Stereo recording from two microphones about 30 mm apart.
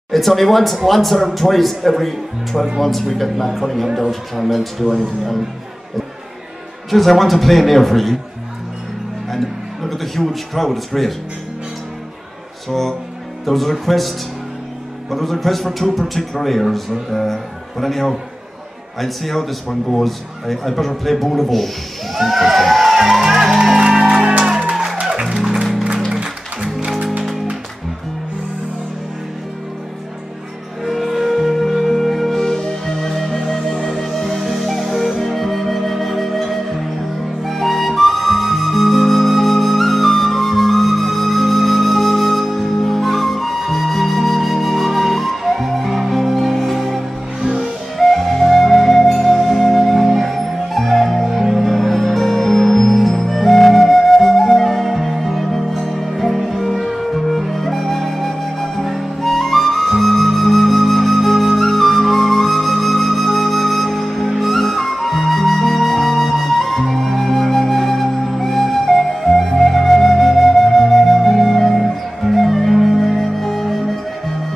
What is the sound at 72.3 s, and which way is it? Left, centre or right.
Music, centre.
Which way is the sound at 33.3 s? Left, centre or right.
Centre.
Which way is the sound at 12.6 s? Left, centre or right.
Centre.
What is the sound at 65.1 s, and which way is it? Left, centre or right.
Flute, centre.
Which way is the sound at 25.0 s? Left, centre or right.
Right.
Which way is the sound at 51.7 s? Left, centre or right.
Centre.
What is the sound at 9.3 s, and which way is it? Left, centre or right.
A man's voice, centre.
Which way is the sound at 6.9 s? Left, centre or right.
Centre.